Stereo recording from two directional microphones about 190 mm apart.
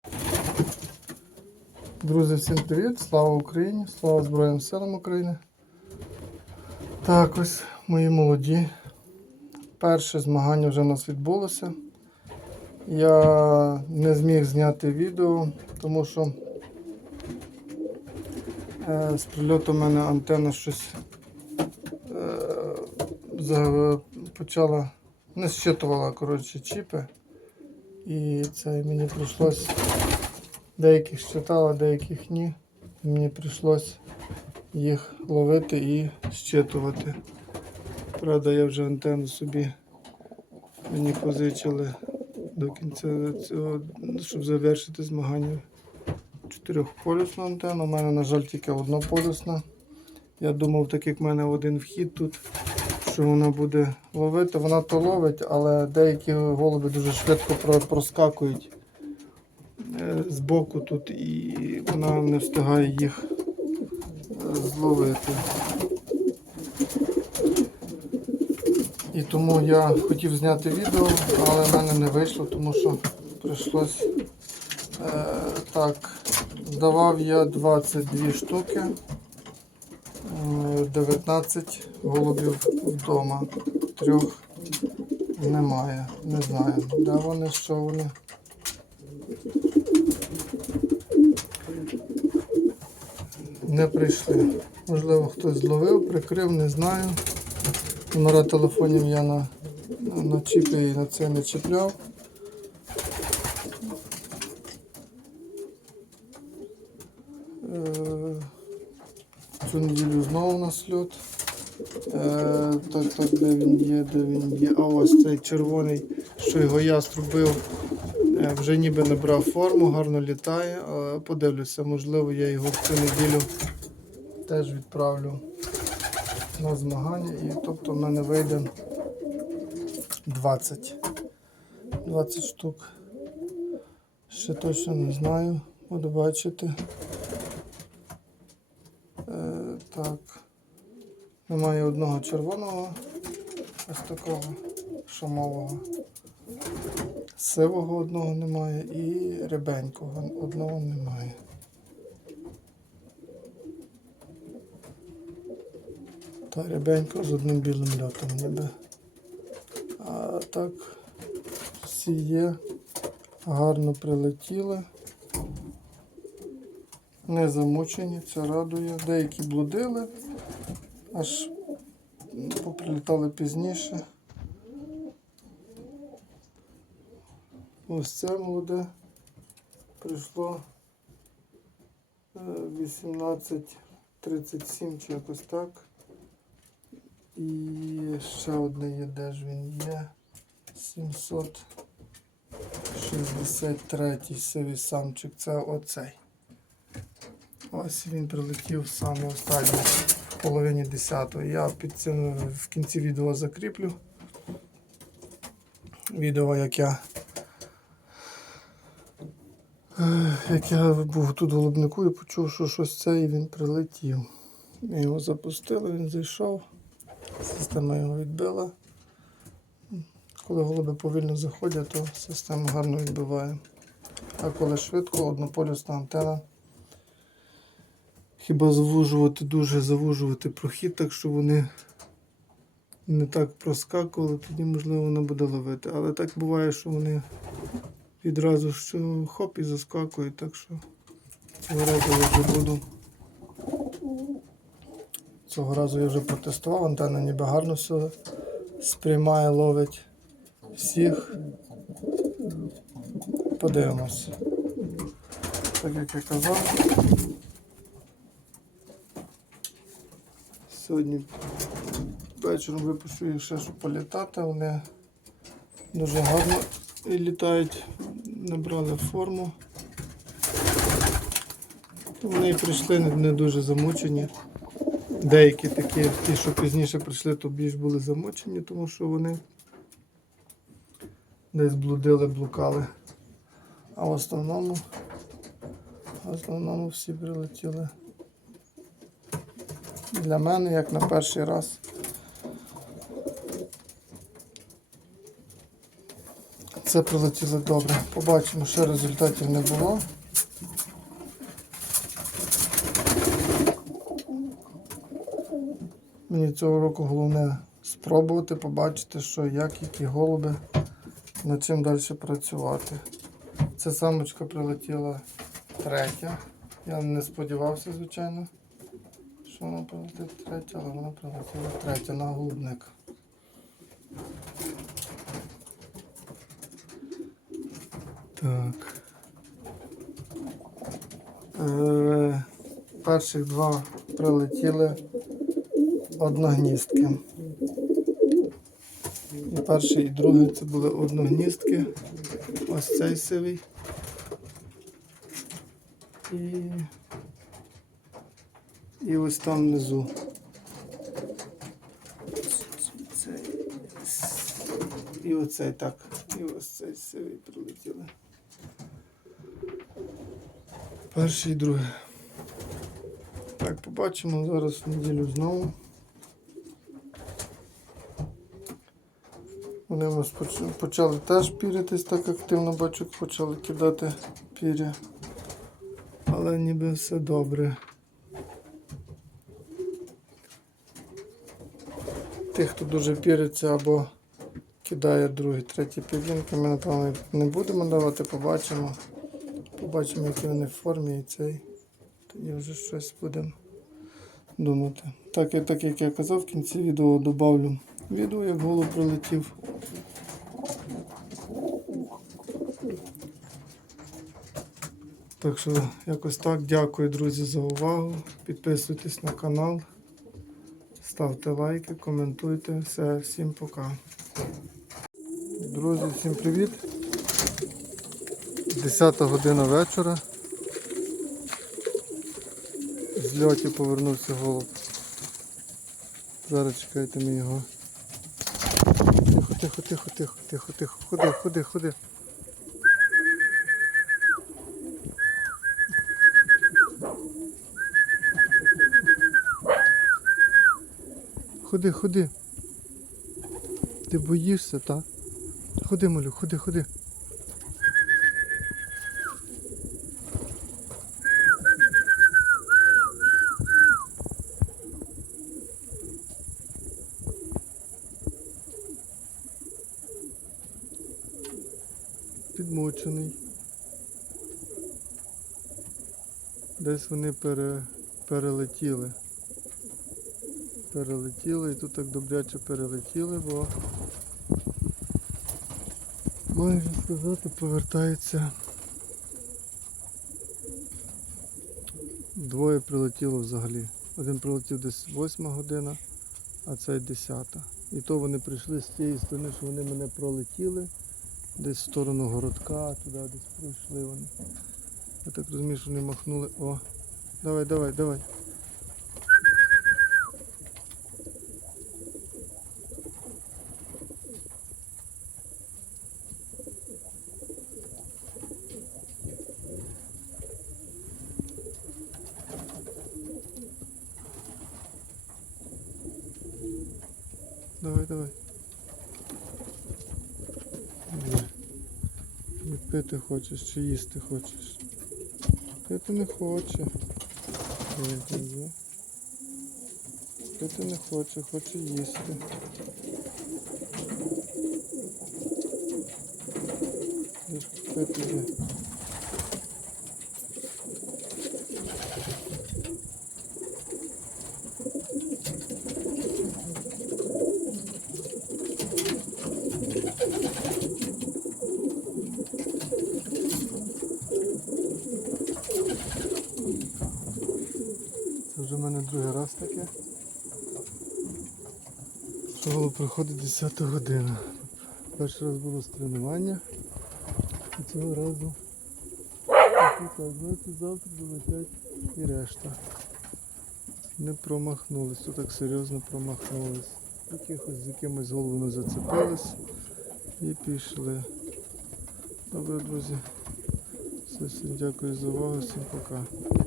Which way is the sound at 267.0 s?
30° right (ahead or behind).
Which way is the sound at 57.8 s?
25° right (ahead or behind).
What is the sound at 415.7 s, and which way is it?
Bird, 10° right (ahead or behind).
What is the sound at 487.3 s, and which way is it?
Cricket, 20° right (ahead or behind).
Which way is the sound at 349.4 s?
15° right (ahead or behind).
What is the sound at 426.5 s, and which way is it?
Cricket, 15° right (ahead or behind).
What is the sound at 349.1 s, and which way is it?
Speech, 5° left (ahead or behind).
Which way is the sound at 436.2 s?
10° right (ahead or behind).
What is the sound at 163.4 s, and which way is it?
Speech, 20° right (ahead or behind).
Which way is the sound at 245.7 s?
25° right (ahead or behind).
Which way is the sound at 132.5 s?
25° right (ahead or behind).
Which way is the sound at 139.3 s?
20° right (ahead or behind).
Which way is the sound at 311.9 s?
15° right (ahead or behind).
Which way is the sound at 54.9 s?
30° right (ahead or behind).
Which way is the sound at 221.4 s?
35° right (ahead or behind).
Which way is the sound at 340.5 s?
15° right (ahead or behind).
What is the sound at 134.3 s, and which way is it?
Speech, 25° right (ahead or behind).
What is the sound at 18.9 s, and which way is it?
Speech, 15° right (ahead or behind).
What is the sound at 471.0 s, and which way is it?
Insect, 15° right (ahead or behind).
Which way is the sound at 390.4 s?
25° right (ahead or behind).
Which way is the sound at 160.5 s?
25° right (ahead or behind).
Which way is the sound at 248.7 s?
30° right (ahead or behind).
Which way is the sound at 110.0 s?
15° right (ahead or behind).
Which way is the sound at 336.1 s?
15° right (ahead or behind).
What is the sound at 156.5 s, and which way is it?
Speech, 20° right (ahead or behind).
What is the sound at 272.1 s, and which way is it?
Speech, 30° right (ahead or behind).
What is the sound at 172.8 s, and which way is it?
Speech, 30° right (ahead or behind).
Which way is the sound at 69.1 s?
30° right (ahead or behind).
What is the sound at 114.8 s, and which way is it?
Speech, 35° right (ahead or behind).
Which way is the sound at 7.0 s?
15° right (ahead or behind).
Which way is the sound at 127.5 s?
5° right (ahead or behind).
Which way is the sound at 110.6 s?
25° right (ahead or behind).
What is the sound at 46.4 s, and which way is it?
Speech, 15° right (ahead or behind).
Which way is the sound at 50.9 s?
15° right (ahead or behind).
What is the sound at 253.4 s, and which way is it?
Speech, 30° right (ahead or behind).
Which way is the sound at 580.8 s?
25° right (ahead or behind).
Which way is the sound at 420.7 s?
60° left (ahead or behind).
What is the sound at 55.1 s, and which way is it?
Speech, 15° right (ahead or behind).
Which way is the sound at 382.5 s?
15° right (ahead or behind).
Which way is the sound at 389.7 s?
25° right (ahead or behind).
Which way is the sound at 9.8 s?
15° right (ahead or behind).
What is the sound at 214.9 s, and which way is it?
Speech, 30° right (ahead or behind).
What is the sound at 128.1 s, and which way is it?
Speech, 15° right (ahead or behind).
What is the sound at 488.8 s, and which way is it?
Insect, 15° right (ahead or behind).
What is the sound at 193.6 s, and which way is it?
Speech, 25° right (ahead or behind).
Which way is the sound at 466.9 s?
20° right (ahead or behind).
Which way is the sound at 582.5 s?
20° right (ahead or behind).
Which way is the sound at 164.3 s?
30° right (ahead or behind).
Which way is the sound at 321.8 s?
15° right (ahead or behind).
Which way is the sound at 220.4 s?
15° right (ahead or behind).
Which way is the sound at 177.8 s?
15° right (ahead or behind).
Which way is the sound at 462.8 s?
20° right (ahead or behind).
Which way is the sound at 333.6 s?
15° left (ahead or behind).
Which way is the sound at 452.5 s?
15° right (ahead or behind).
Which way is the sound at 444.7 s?
25° right (ahead or behind).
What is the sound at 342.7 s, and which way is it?
Speech, centre (ahead or behind).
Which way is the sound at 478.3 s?
20° right (ahead or behind).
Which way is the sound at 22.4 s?
15° right (ahead or behind).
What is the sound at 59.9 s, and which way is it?
Pigeon, 5° right (ahead or behind).